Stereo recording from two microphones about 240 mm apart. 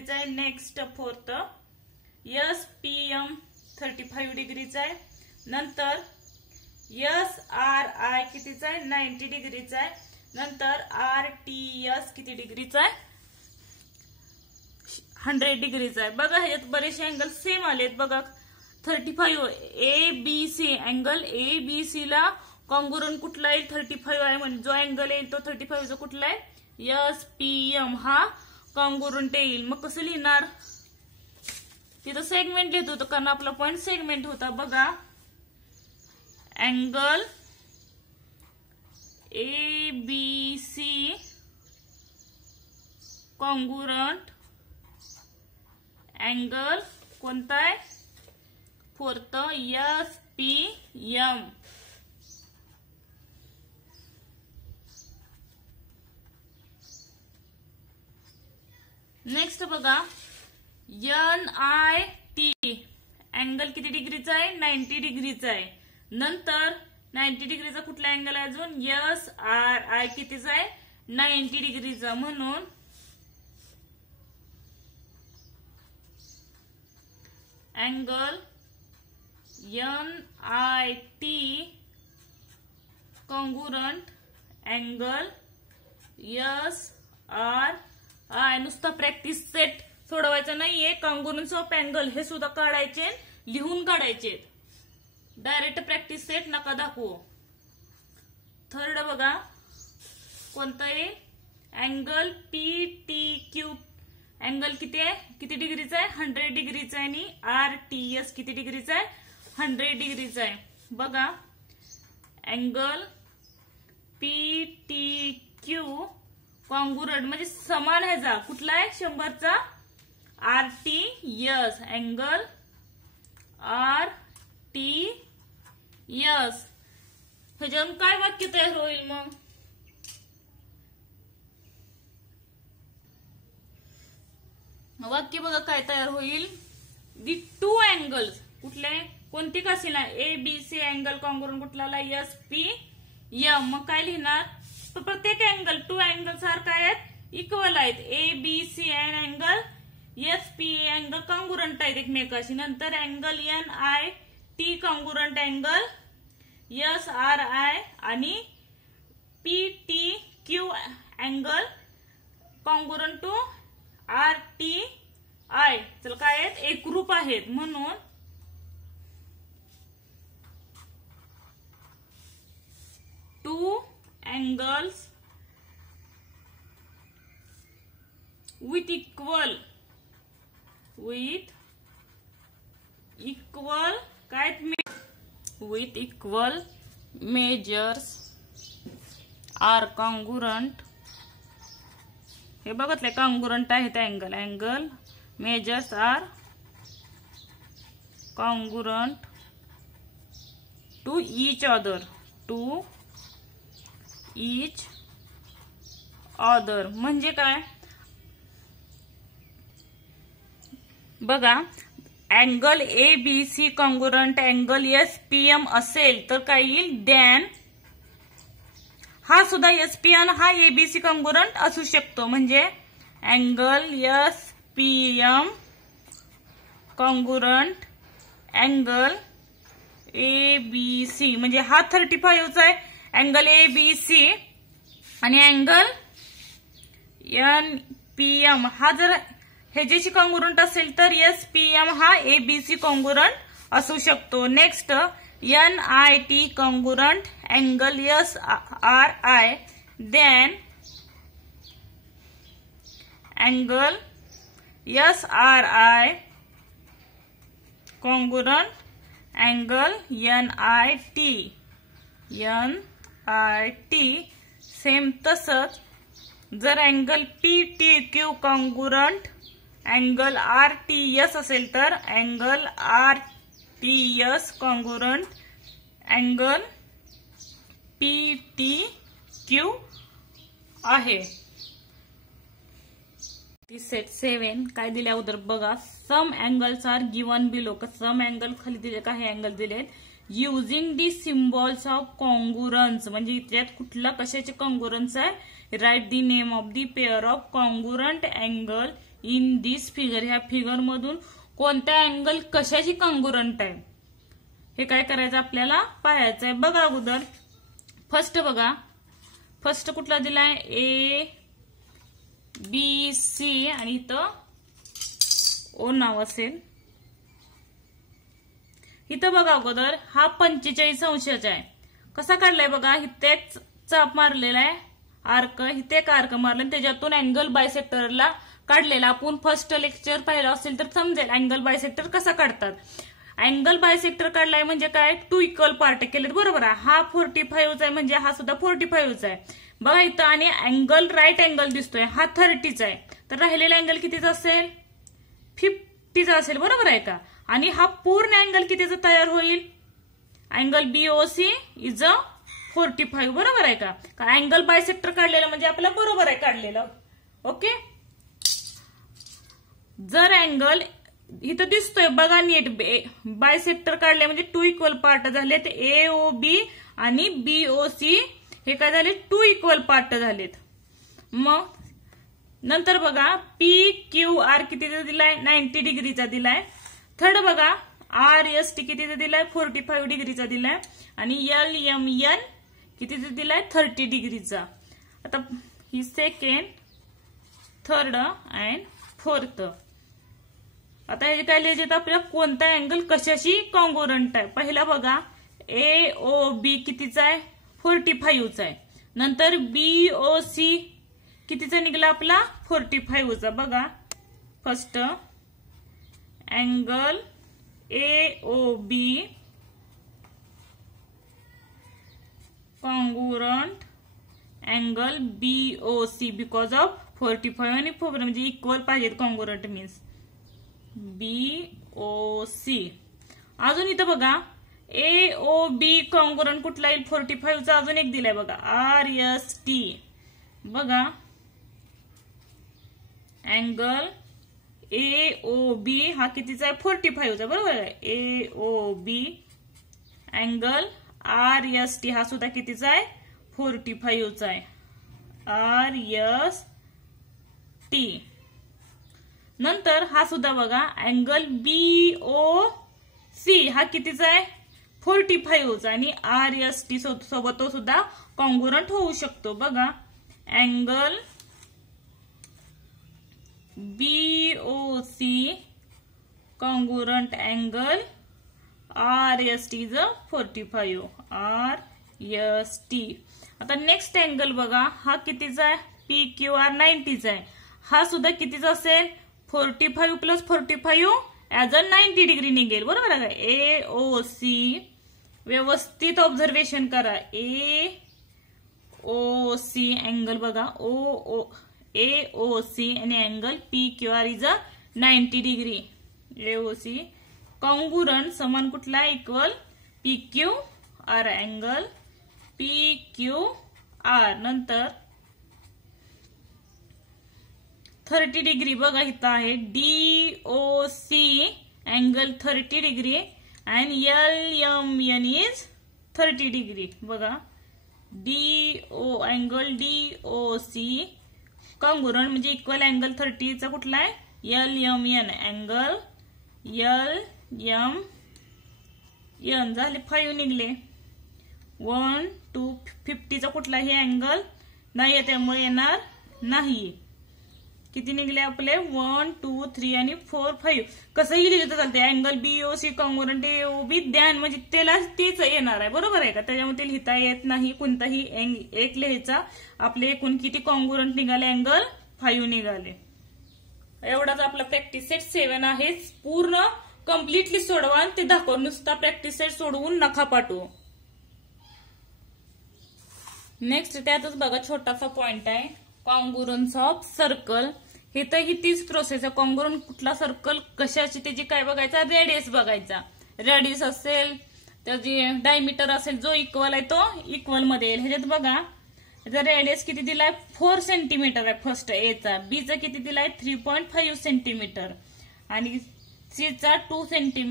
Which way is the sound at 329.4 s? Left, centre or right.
Left.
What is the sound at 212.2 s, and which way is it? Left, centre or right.
A woman's voice, centre.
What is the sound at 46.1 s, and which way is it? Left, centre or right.
A woman's voice, centre.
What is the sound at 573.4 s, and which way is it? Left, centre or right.
A woman's voice, left.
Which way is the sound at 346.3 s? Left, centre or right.
Left.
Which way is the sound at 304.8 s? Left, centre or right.
Left.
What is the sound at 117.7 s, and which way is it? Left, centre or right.
A woman's voice, centre.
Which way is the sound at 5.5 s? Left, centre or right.
Left.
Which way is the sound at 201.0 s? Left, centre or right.
Centre.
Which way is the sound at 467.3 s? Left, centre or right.
Left.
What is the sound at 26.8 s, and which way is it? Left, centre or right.
A woman's voice, centre.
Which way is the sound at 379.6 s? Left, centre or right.
Left.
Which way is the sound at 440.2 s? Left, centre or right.
Left.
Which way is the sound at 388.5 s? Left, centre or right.
Left.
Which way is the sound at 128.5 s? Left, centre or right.
Left.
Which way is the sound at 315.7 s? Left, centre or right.
Left.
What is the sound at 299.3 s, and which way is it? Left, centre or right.
Speech, left.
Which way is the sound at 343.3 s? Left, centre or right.
Left.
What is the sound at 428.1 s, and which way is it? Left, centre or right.
Speech, left.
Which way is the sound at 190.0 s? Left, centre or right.
Centre.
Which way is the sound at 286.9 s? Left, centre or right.
Left.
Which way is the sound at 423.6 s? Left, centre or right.
Left.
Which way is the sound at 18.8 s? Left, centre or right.
Centre.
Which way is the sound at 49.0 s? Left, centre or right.
Centre.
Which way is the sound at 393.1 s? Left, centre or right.
Left.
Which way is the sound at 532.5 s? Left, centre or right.
Left.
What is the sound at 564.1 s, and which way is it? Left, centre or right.
A woman's voice, left.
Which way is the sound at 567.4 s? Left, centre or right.
Left.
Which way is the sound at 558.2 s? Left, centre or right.
Left.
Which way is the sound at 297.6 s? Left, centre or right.
Left.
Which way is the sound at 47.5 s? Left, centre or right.
Centre.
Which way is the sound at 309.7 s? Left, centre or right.
Left.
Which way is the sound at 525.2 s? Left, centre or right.
Left.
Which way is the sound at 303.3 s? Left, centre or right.
Left.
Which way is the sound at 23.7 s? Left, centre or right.
Centre.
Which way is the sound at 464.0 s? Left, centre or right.
Left.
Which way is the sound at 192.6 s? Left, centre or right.
Centre.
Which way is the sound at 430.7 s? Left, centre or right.
Left.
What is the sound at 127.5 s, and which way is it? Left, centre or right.
A woman's voice, centre.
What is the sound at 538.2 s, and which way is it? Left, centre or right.
A woman's voice, left.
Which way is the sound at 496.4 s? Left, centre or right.
Left.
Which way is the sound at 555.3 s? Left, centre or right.
Left.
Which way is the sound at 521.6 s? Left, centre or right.
Left.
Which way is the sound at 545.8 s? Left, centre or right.
Left.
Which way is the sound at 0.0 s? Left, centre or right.
Centre.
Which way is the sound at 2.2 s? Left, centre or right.
Centre.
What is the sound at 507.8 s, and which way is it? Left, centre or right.
A woman's voice, left.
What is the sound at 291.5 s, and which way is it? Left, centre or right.
Speech, left.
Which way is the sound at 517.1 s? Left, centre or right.
Left.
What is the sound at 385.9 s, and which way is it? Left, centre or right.
A woman's voice, left.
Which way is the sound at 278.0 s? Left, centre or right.
Centre.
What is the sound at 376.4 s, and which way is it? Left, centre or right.
A woman's voice, left.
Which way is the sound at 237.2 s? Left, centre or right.
Centre.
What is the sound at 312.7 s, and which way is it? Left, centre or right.
A woman's voice, left.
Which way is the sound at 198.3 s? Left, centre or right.
Centre.